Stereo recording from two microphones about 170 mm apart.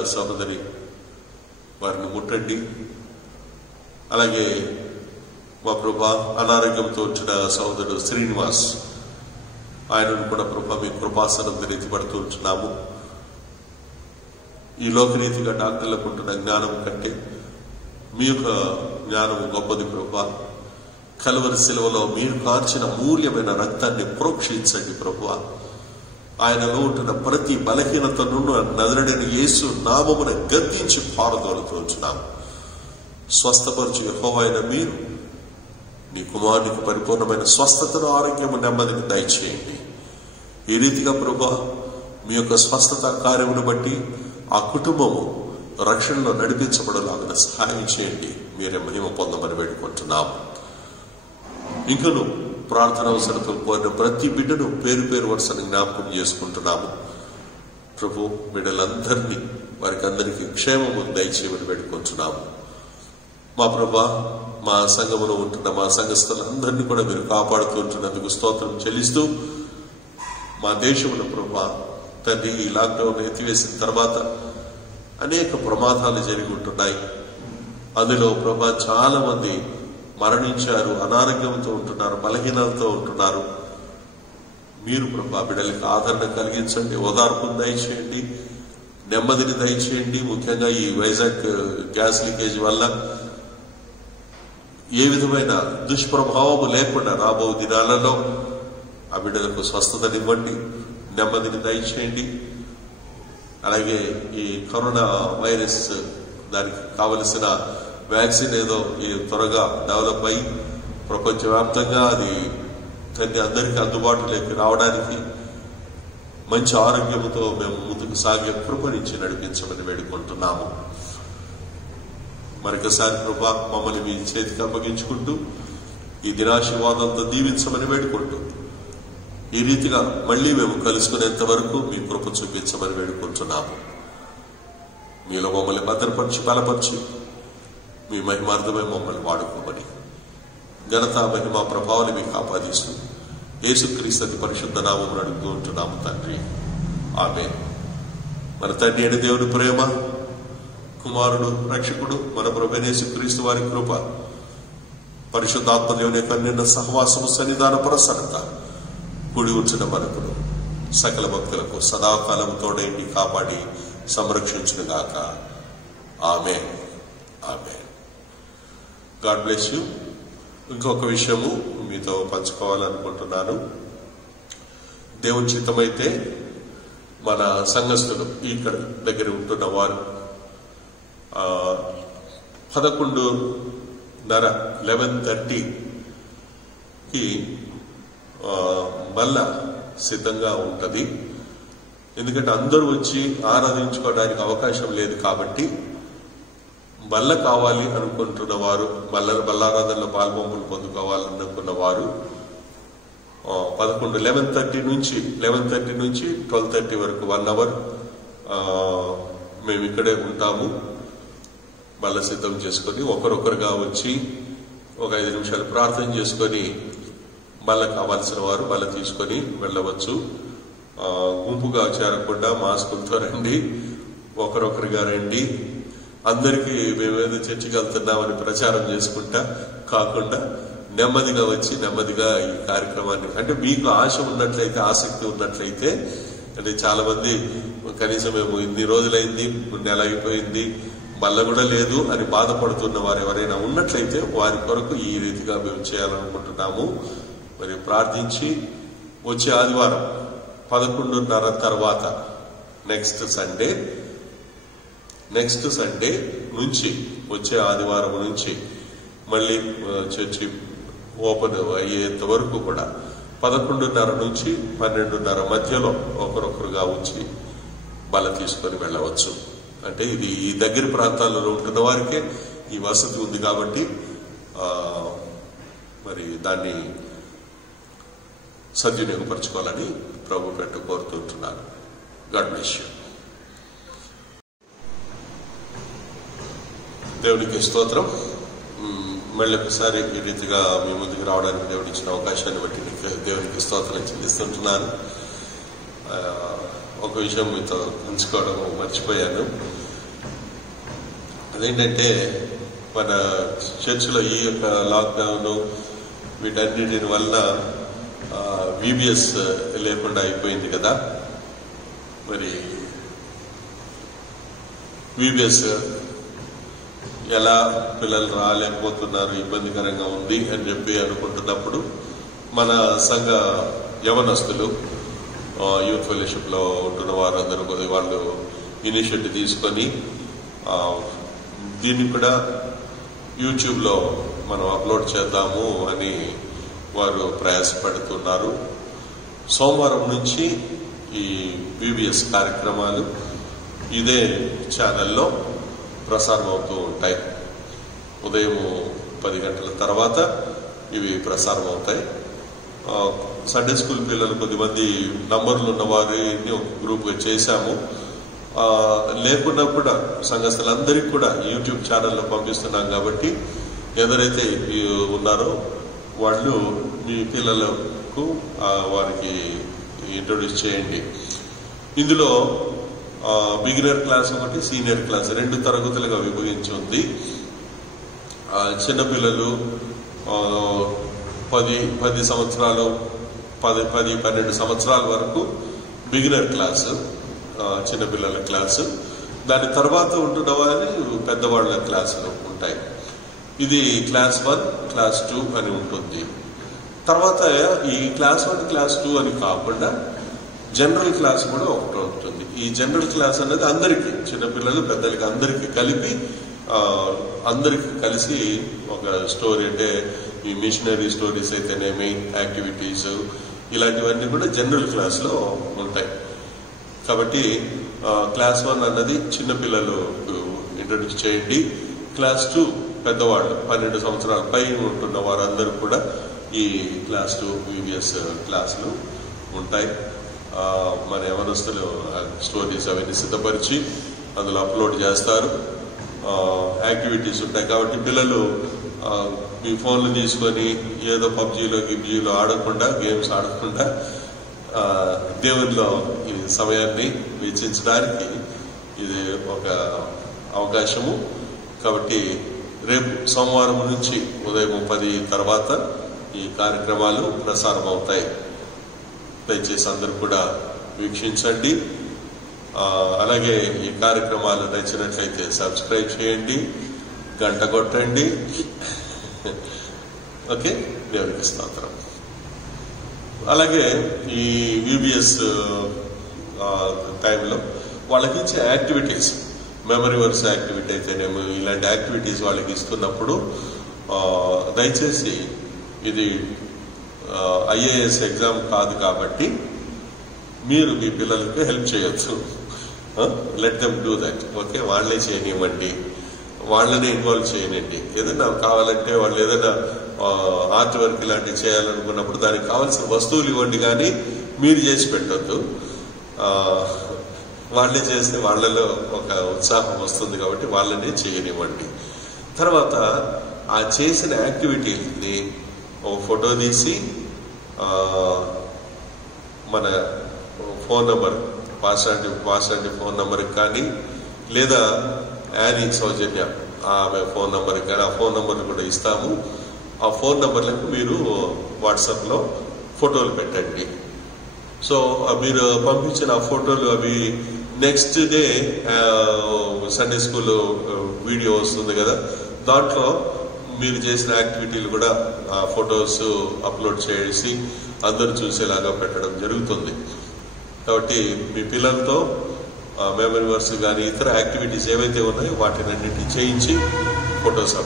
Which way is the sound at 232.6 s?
35° left (ahead or behind).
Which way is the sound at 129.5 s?
35° left (ahead or behind).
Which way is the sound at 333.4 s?
35° left (ahead or behind).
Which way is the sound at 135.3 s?
35° left (ahead or behind).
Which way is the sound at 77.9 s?
35° left (ahead or behind).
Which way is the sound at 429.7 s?
35° left (ahead or behind).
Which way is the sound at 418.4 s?
35° left (ahead or behind).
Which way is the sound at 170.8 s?
35° left (ahead or behind).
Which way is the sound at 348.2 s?
35° left (ahead or behind).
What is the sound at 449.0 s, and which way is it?
A man's voice, 35° left (ahead or behind).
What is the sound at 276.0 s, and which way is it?
A man's voice, 35° left (ahead or behind).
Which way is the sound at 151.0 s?
35° left (ahead or behind).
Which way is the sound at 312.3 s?
35° left (ahead or behind).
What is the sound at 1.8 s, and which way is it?
A man's voice, 35° left (ahead or behind).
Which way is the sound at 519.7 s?
35° left (ahead or behind).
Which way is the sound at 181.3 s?
35° left (ahead or behind).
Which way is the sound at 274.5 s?
35° left (ahead or behind).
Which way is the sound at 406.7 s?
35° left (ahead or behind).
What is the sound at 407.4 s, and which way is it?
A man's voice, 35° left (ahead or behind).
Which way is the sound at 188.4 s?
35° left (ahead or behind).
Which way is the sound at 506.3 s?
35° left (ahead or behind).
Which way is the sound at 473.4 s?
35° left (ahead or behind).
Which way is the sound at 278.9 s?
35° left (ahead or behind).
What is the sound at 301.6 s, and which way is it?
A man's voice, 35° left (ahead or behind).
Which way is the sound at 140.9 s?
35° left (ahead or behind).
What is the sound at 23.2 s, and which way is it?
A man's voice, 35° left (ahead or behind).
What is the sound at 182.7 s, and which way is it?
A man's voice, 35° left (ahead or behind).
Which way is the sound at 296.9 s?
35° left (ahead or behind).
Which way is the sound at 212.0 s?
35° left (ahead or behind).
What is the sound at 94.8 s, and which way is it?
A man's voice, 35° left (ahead or behind).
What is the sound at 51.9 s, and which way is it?
A man's voice, 35° left (ahead or behind).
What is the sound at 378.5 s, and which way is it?
A man's voice, 35° left (ahead or behind).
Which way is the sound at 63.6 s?
35° left (ahead or behind).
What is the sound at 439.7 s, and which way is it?
A man's voice, 35° left (ahead or behind).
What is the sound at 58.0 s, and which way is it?
A man's voice, 30° left (ahead or behind).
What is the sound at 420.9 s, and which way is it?
A man's voice, 35° left (ahead or behind).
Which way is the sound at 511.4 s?
35° left (ahead or behind).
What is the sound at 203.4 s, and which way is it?
A man's voice, 35° left (ahead or behind).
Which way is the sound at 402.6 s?
35° left (ahead or behind).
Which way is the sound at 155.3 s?
35° left (ahead or behind).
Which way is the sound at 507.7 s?
35° left (ahead or behind).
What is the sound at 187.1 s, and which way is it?
A man's voice, 35° left (ahead or behind).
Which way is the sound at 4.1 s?
35° left (ahead or behind).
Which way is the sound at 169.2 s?
35° left (ahead or behind).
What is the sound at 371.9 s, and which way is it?
A man's voice, 35° left (ahead or behind).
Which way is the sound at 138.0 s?
35° left (ahead or behind).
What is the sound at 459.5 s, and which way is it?
A man's voice, 35° left (ahead or behind).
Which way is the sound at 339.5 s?
35° left (ahead or behind).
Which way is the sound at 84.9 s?
35° left (ahead or behind).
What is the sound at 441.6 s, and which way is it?
A man's voice, 35° left (ahead or behind).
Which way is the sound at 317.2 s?
35° left (ahead or behind).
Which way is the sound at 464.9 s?
35° left (ahead or behind).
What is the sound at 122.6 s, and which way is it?
A man's voice, 35° left (ahead or behind).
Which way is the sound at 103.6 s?
35° left (ahead or behind).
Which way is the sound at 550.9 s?
35° left (ahead or behind).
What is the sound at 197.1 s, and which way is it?
A man's voice, 35° left (ahead or behind).